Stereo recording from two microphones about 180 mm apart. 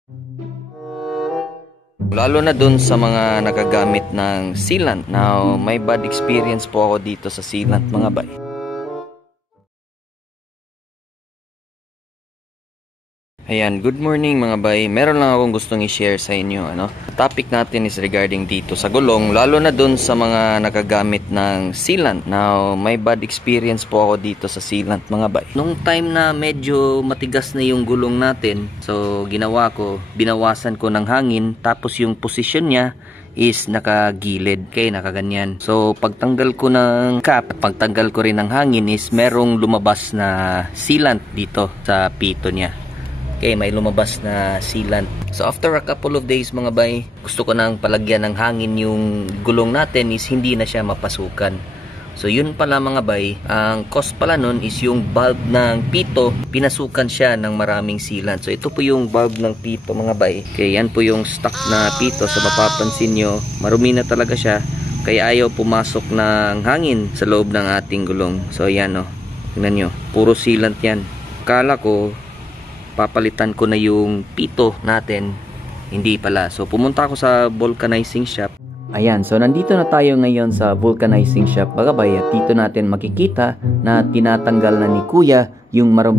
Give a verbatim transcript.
Lalo na dun sa mga nagagamit ng sealant. Now, may bad experience po ako dito sa sealant mga bay. Ayan, good morning mga bay. Meron lang akong gustong i-share sa inyo. Ano? Topic natin is regarding dito sa gulong. Lalo na dun sa mga nagagamit ng sealant. Now, may bad experience po ako dito sa sealant mga bay. Nung time na medyo matigas na yung gulong natin, so ginawa ko, binawasan ko ng hangin. Tapos yung position niya is nakagilid, kaya nakaganyan. So pagtanggal ko ng cap, pagtanggal ko rin ng hangin is merong lumabas na sealant dito sa pito niya. Okay, may lumabas na sealant. So after a couple of days mga bay, gusto ko nang palagyan ng hangin yung gulong natin is hindi na siya mapasukan. So yun pala mga bay, ang cause pala nun is yung valve ng pito, pinasukan siya ng maraming sealant. So ito po yung valve ng pito mga bay. Okay, yan po yung stock na pito. So mapapansin nyo, marumi na talaga siya. Kaya ayaw pumasok ng hangin sa loob ng ating gulong. So yan o, tingnan nyo, puro sealant yan. Akala ko papalitan ko na yung pito natin, hindi pala. So pumunta ako sa vulcanizing shop. Ayan, so nandito na tayo ngayon sa vulcanizing shop mga bay, at dito natin makikita na tinatanggal na ni kuya yung marumi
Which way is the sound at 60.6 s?
5° right (ahead or behind).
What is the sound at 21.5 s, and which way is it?
Speech, centre (ahead or behind).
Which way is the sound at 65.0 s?
5° right (ahead or behind).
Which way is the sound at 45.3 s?
Centre (ahead or behind).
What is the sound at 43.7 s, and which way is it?
A man's voice, 30° left (ahead or behind).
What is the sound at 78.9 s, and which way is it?
Speech, 15° right (ahead or behind).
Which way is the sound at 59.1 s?
10° left (ahead or behind).